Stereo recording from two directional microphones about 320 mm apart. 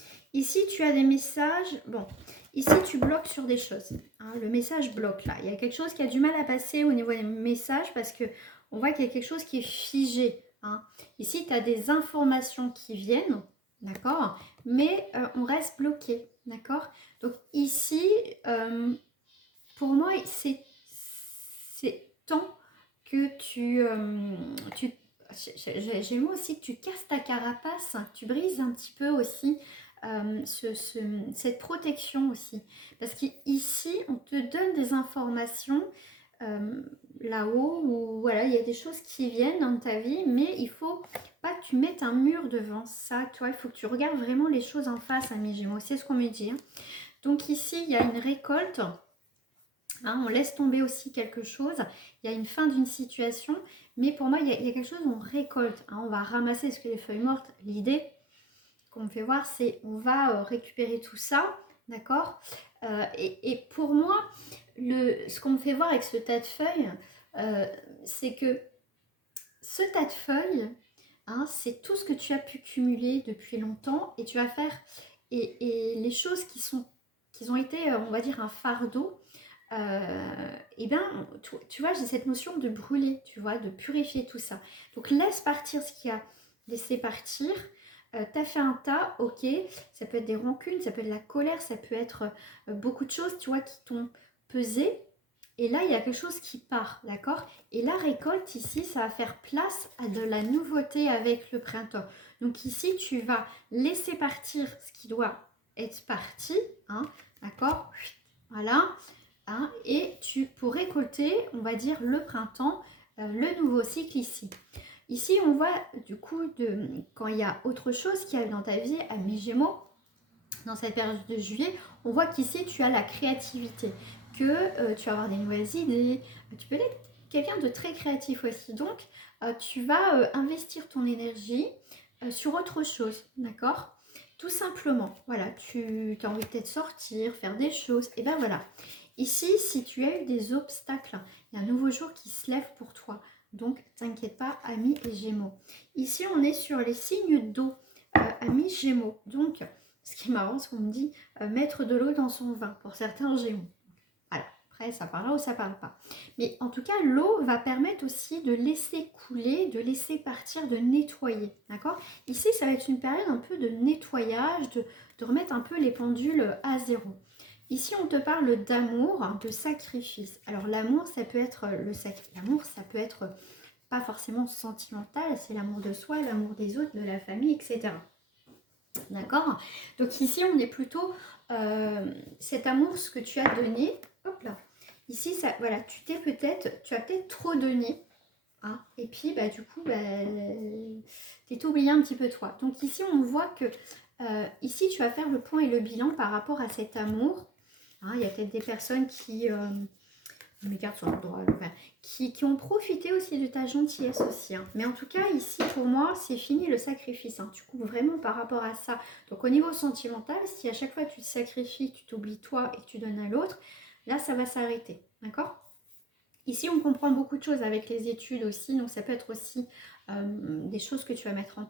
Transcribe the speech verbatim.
Ici, tu as des messages. Bon, ici, tu bloques sur des choses. Hein, le message bloque là. Il y a quelque chose qui a du mal à passer au niveau des messages parce qu'on voit qu'il y a quelque chose qui est figé. Hein. Ici, tu as des informations qui viennent, d'accord, mais euh, on reste bloqué, d'accord. Donc ici, euh, pour moi, c'est temps que tu... Euh, tu j'ai le mot aussi que tu casses ta carapace, tu brises un petit peu aussi euh, ce, ce, cette protection aussi. Parce qu'ici, on te donne des informations euh, là-haut où voilà, il y a des choses qui viennent dans ta vie, mais il faut pas que tu mettes un mur devant ça. Toi, il faut que tu regardes vraiment les choses en face, amis Gémeaux. C'est ce qu'on me dit. Hein. Donc ici, il y a une récolte. Hein, on laisse tomber aussi quelque chose, il y a une fin d'une situation, mais pour moi il y a, il y a quelque chose où on récolte, hein, on va ramasser, parce que les feuilles mortes, l'idée qu'on me fait voir c'est on va euh, récupérer tout ça, d'accord, euh, et, et pour moi, le, ce qu'on me fait voir avec ce tas de feuilles, euh, c'est que ce tas de feuilles, hein, c'est tout ce que tu as pu cumuler depuis longtemps, et tu vas faire, et, et les choses qui, sont, qui ont été, on va dire, un fardeau, Euh, et bien, tu, tu vois, j'ai cette notion de brûler, tu vois, de purifier tout ça. Donc, laisse partir ce qu'il y a, laissez partir. Euh, tu as fait un tas, ok, ça peut être des rancunes, ça peut être de la colère, ça peut être euh, beaucoup de choses, tu vois, qui t'ont pesé. Et là, il y a quelque chose qui part, d'accord? Et la récolte, ici, ça va faire place à de la nouveauté avec le printemps. Donc, ici, tu vas laisser partir ce qui doit être parti, hein, d'accord? Voilà. Hein, et tu pour récolter, on va dire le printemps, euh, le nouveau cycle ici. Ici, on voit du coup de, quand il y a autre chose qui arrive dans ta vie, à mes Gémeaux, dans cette période de juillet, on voit qu'ici tu as la créativité, que euh, tu vas avoir des nouvelles idées, tu peux être quelqu'un de très créatif aussi. Donc, euh, tu vas euh, investir ton énergie euh, sur autre chose, d'accord ? Tout simplement, voilà, tu as envie peut-être sortir, faire des choses, et ben voilà. Ici, si tu as eu des obstacles, il y a un nouveau jour qui se lève pour toi. Donc, t'inquiète pas, amis et Gémeaux. Ici, on est sur les signes d'eau, euh, amis Gémeaux. Donc, ce qui est marrant, c'est qu'on me dit euh, mettre de l'eau dans son vin pour certains Gémeaux. Voilà, après, ça parle là ou ça parle pas. Mais en tout cas, l'eau va permettre aussi de laisser couler, de laisser partir, de nettoyer. D'accord ? Ici, ça va être une période un peu de nettoyage, de, de remettre un peu les pendules à zéro. Ici, on te parle d'amour, de sacrifice. Alors, l'amour, ça peut être le sacrifice. L'amour, ça peut être pas forcément sentimental, c'est l'amour de soi, l'amour des autres, de la famille, et cetera. D'accord ? Donc ici, on est plutôt euh, cet amour, ce que tu as donné. Hop là. Ici, ça, voilà, tu t'es peut-être, tu as peut-être trop donné. Hein, et puis, bah, du coup, bah, tu t'es oublié un petit peu toi. Donc ici, on voit que euh, ici, tu vas faire le point et le bilan par rapport à cet amour. Hein, il y a peut-être des personnes qui, euh, mes cartes sont droit, enfin, qui, qui ont profité aussi de ta gentillesse aussi. Hein. Mais en tout cas, ici, pour moi, c'est fini le sacrifice. Hein. Tu coupes vraiment par rapport à ça. Donc, au niveau sentimental, si à chaque fois tu te sacrifies, tu t'oublies toi et que tu donnes à l'autre, là, ça va s'arrêter. D'accord ? Ici, on comprend beaucoup de choses avec les études aussi. Donc, ça peut être aussi euh, des choses que tu vas mettre en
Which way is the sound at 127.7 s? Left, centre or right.
Centre.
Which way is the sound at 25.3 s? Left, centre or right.
Centre.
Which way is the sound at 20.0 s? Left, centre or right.
Centre.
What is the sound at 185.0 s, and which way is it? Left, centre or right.
Speech, centre.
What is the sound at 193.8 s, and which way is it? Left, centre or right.
Speech, centre.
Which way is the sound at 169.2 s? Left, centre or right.
Centre.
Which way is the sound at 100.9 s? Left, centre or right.
Centre.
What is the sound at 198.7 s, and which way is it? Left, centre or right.
Speech, centre.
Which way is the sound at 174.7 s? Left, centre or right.
Centre.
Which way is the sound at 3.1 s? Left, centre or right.
Centre.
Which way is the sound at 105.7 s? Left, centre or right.
Centre.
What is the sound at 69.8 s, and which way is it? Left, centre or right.
Speech, centre.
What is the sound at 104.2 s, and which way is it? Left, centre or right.
Speech, centre.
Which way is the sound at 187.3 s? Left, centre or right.
Centre.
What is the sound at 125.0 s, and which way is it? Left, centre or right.
A woman's voice, centre.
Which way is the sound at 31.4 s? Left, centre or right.
Centre.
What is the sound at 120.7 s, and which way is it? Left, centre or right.
A woman's voice, centre.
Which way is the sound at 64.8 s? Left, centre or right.
Centre.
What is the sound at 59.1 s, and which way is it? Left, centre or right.
A woman's voice, centre.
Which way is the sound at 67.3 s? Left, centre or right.
Centre.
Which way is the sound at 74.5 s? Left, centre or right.
Centre.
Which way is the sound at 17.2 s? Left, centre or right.
Centre.